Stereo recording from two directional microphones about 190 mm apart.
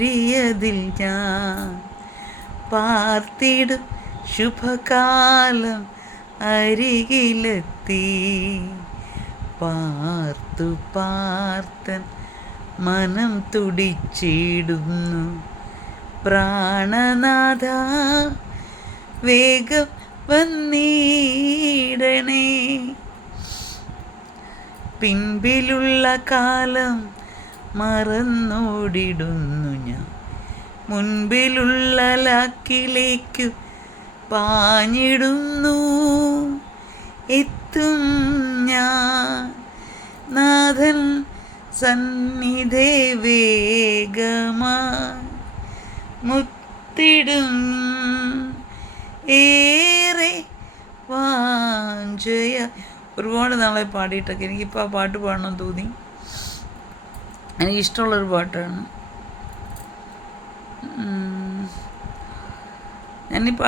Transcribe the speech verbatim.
പ്രിയതിൽ ഞാൻ പാർത്തിടും ശുഭകാലം അരികിലെത്തി. പാർത്തു പാർത്തൻ മനം തുടിച്ചിടുന്നു. പ്രാണനാഥ വേഗം വന്നിടണേ. പിൻപിലുള്ള കാലം മറന്നോടിടുന്നു ഞാൻ. മുൻപിലുള്ള ലാക്കിലേക്കു പാഞ്ഞിടുന്നു. എത്തും ഞാൻ നാഥൻ സന്നിധേ വേഗമായി. മുത്തിടും ഏറെ വാഞ്ചയ. ഒരുപാട് നാളെ പാടിയിട്ടൊക്കെ എനിക്കിപ്പോൾ ആ പാട്ട് പാടണം തോന്നി. എനിക്കിഷ്ടമുള്ളൊരു പാട്ടാണ്. ഞാനിപ്പോൾ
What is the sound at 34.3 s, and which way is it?
Music, 15° left (ahead or behind).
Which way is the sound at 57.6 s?
15° left (ahead or behind).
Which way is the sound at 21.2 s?
20° left (ahead or behind).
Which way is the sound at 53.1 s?
15° left (ahead or behind).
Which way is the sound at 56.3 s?
20° left (ahead or behind).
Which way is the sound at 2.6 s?
15° left (ahead or behind).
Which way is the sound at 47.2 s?
20° left (ahead or behind).